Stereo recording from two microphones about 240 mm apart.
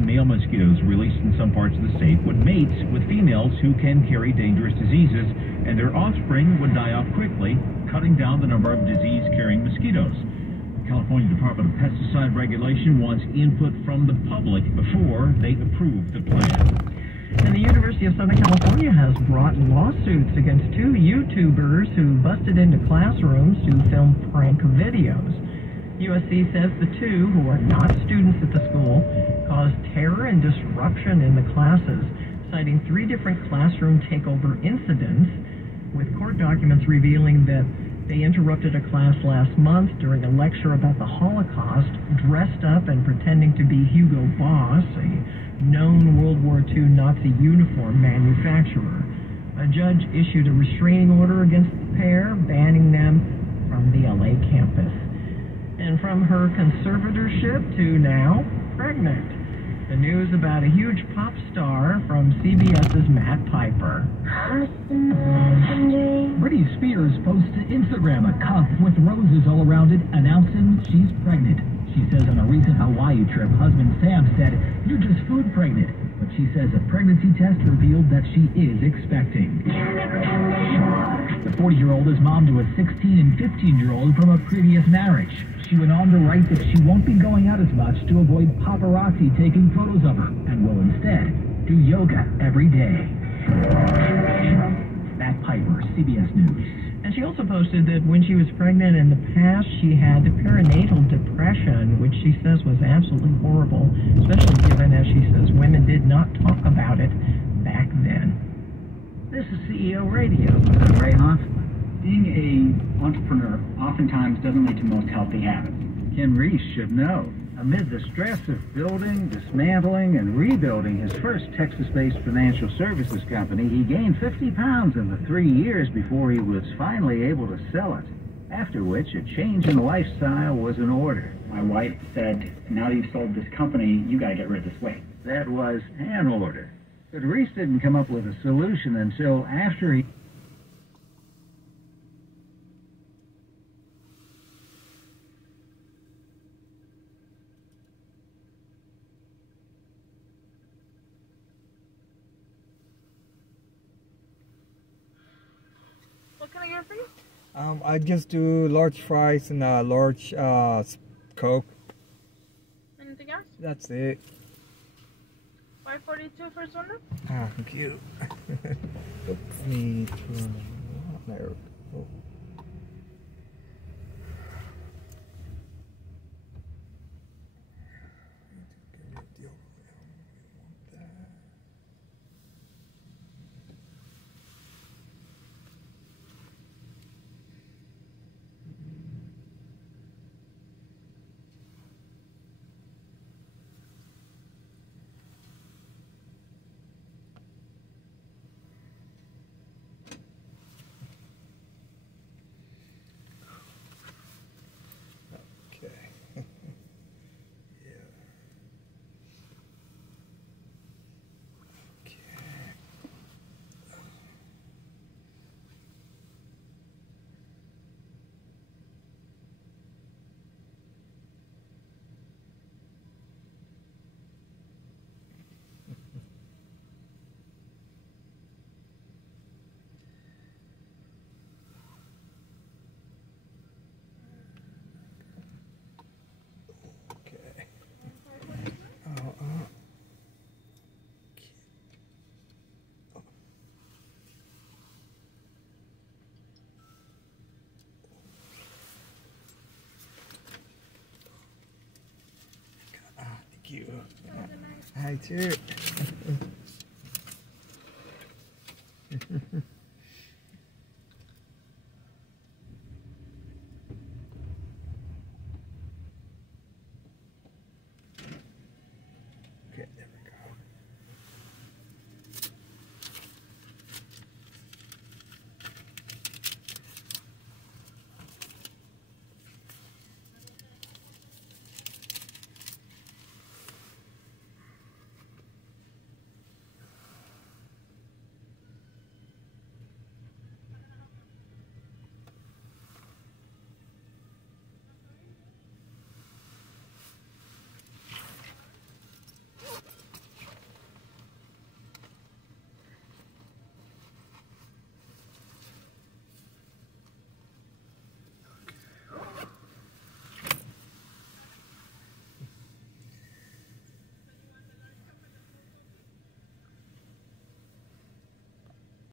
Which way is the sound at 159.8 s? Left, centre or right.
Left.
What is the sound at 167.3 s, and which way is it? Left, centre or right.
Speech, left.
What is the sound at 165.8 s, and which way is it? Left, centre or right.
Speech, left.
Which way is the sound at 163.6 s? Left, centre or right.
Left.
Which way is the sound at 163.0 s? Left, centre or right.
Left.